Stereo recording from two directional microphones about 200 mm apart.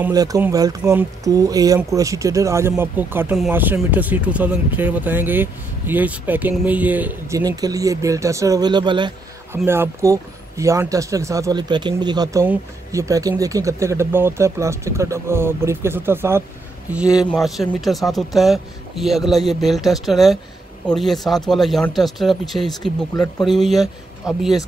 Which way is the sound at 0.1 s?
20° right (ahead or behind).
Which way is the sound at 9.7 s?
10° right (ahead or behind).